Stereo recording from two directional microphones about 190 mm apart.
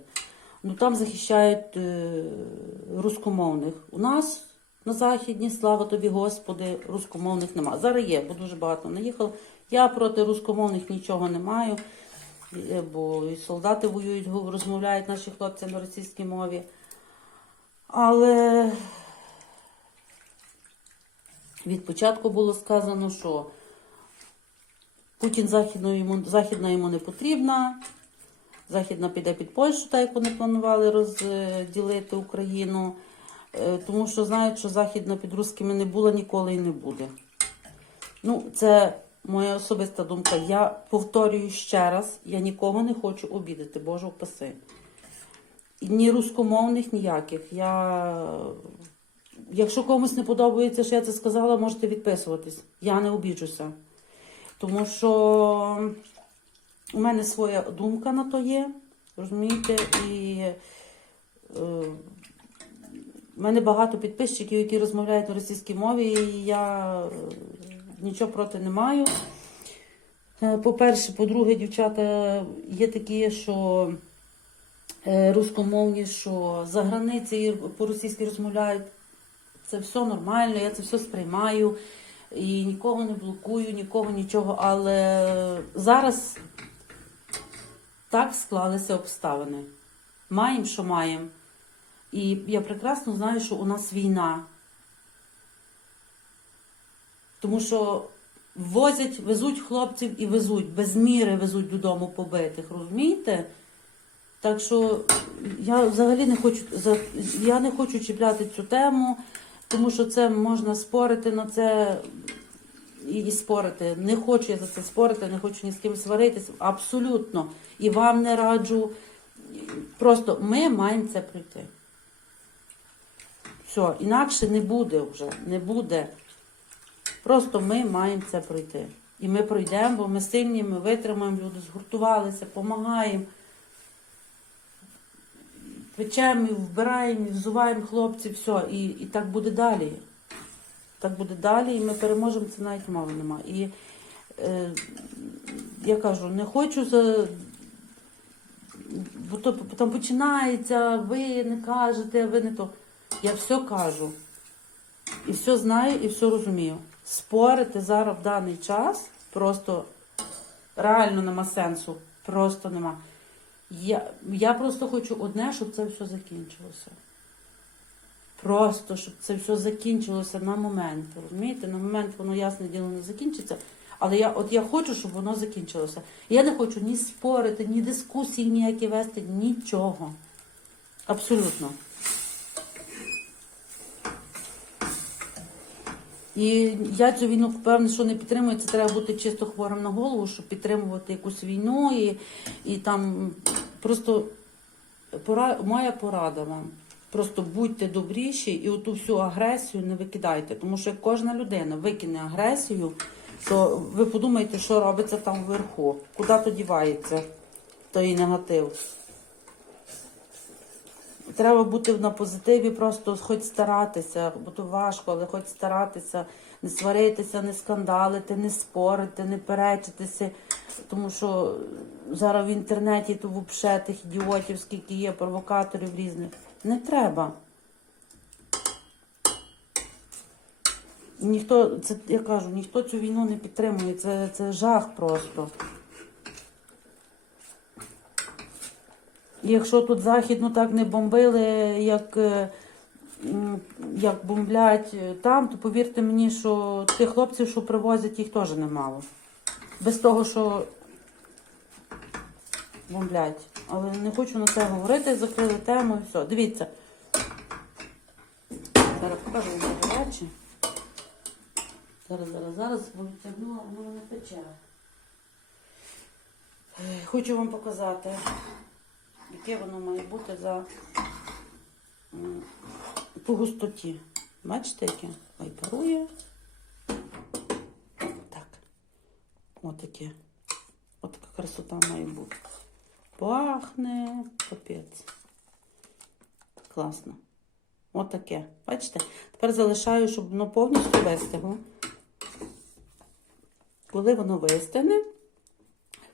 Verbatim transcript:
Ну там захищають е, рускомовних. У нас на Західні, слава тобі, Господи, рускомовних нема. Зараз є, бо дуже багато наїхало. Я проти рускомовних нічого не маю, бо і солдати воюють, розмовляють наші хлопці на російській мові. Але від початку було сказано, що Путін Західна йому, Західна йому не потрібна, Західна піде під Польщу, так як вони планували розділити Україну, тому що знають, що Західна під русскими не була ніколи і не буде. Ну, це моя особиста думка. Я повторюю ще раз, я нікого не хочу обідати, Боже упаси. Ні рускомовних ніяких. Я... Якщо комусь не подобається, що я це сказала, можете відписуватись. Я не обіджуся. Тому що у мене своя думка на то є, розумієте, і е, в мене багато підписчиків, які розмовляють на російській мові, і я нічого проти не маю. По-перше, по-друге, дівчата, є такі, що е, рускомовні, що за границею по-російськи розмовляють. Це все нормально, я це все сприймаю і нікого не блокую, нікого нічого, але зараз так склалися обставини. Маємо, що маємо. І я прекрасно знаю, що у нас війна. Тому що возять, везуть хлопців і везуть, без міри везуть додому побитих, розумієте? Так що я взагалі не хочу, я не хочу чіпляти цю тему, тому що це можна спорити на це і спорити. Не хочу я за це спорити, не хочу ні з ким сваритись, абсолютно. І вам не раджу. Просто ми маємо це пройти. Все, інакше не буде вже, не буде. Просто ми маємо це пройти. І ми пройдемо, бо ми сильні, ми витримаємо, люди згуртувалися, допомагаємо. Печемо, і вбираємо, і взуваємо хлопців, все. І, і так буде далі. Так буде далі, і ми переможемо, це навіть мови нема. І е, я кажу, не хочу за... Бо то, там починається, ви не кажете, ви не то. Я все кажу. І все знаю, і все розумію. Спорити зараз в даний час просто реально нема сенсу. Просто нема. Я, я просто хочу одне, щоб це все закінчилося. Просто, щоб це все закінчилося на момент. Розумієте? На момент воно, ясне діло, не закінчиться. Але я, от я хочу, щоб воно закінчилося. Я не хочу ні спорити, ні дискусії ніякі вести, нічого. Абсолютно. І я цю війну, впевнена, що не підтримую. Це треба бути чисто хворим на голову, щоб підтримувати якусь війну. І, і там просто пора, моя порада вам. Просто будьте добріші і оту всю агресію не викидайте. Тому що як кожна людина викине агресію, то ви подумайте, що робиться там вверху. Куди то дівається той негатив. Треба бути на позитиві, просто хоч старатися, бо то важко, але хоч старатися, не сваритися, не скандалити, не спорити, не перечитися. Тому що зараз в інтернеті то взагалі тих ідіотів, скільки є, провокаторів різних. Не треба. Ніхто, це, я кажу, ніхто цю війну не підтримує, це, це жах просто. І якщо тут Західну так не бомбили, як, як бомблять там, то повірте мені, що тих хлопців, що привозять, їх теж немало. Без того, що бомблять. Але не хочу на це говорити, закрили тему і все. Дивіться. Зараз покажу вам речі. Зараз, зараз, зараз витягну, а воно не пече. Хочу вам показати, яке воно має бути за по густоті. Бачите, яке? Ой, парує. Так. Ось таке. Ось така красота має бути. Пахне, капець. Класно. Ось таке. Бачите? Тепер залишаю, щоб воно повністю вистигло. Коли воно вистигне,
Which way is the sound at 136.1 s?
25° left (ahead or behind).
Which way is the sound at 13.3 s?
35° left (ahead or behind).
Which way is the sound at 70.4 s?
55° left (ahead or behind).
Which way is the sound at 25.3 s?
30° left (ahead or behind).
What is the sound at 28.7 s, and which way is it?
Speech, 35° left (ahead or behind).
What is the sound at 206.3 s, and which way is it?
Speech, 40° left (ahead or behind).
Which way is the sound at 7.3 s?
35° left (ahead or behind).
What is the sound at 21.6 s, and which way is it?
Speech, 35° left (ahead or behind).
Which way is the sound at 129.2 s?
30° left (ahead or behind).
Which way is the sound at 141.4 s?
30° left (ahead or behind).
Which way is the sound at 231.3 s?
35° left (ahead or behind).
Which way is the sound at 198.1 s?
35° left (ahead or behind).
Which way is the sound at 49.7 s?
35° left (ahead or behind).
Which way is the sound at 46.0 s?
35° left (ahead or behind).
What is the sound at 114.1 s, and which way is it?
Speech, 30° left (ahead or behind).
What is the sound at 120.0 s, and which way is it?
Speech, 30° left (ahead or behind).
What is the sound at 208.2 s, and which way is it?
Speech, 35° left (ahead or behind).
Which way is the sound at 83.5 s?
30° left (ahead or behind).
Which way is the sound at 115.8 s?
35° left (ahead or behind).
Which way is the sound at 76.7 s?
30° left (ahead or behind).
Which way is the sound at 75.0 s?
50° left (ahead or behind).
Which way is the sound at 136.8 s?
15° left (ahead or behind).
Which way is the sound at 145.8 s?
30° left (ahead or behind).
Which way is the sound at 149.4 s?
30° left (ahead or behind).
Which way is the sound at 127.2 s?
30° left (ahead or behind).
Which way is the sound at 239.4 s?
25° left (ahead or behind).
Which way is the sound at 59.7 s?
30° left (ahead or behind).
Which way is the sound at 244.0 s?
25° left (ahead or behind).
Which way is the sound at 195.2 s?
35° left (ahead or behind).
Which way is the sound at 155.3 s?
30° left (ahead or behind).